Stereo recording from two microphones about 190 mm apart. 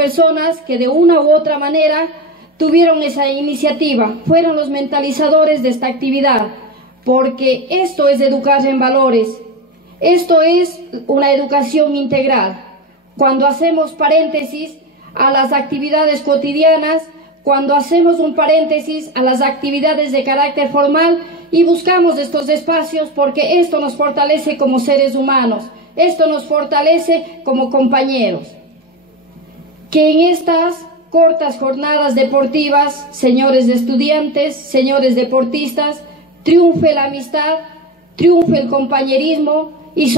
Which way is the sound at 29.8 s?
50° right (ahead or behind).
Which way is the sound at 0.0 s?
50° right (ahead or behind).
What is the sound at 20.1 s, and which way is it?
A woman's voice, 50° right (ahead or behind).